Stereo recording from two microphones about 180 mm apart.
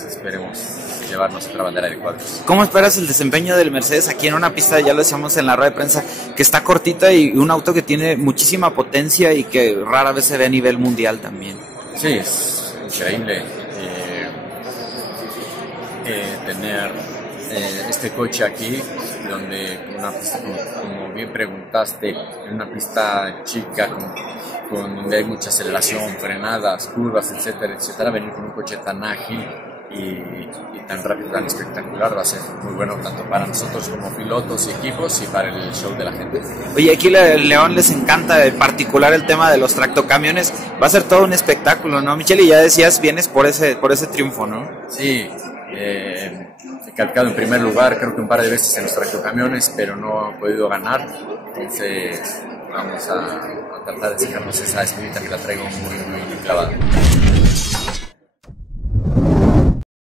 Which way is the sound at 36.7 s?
10° right (ahead or behind).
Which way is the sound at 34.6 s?
25° right (ahead or behind).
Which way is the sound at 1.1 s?
Centre (ahead or behind).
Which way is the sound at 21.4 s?
Centre (ahead or behind).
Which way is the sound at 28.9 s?
Centre (ahead or behind).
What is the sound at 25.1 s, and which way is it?
Speech, 5° right (ahead or behind).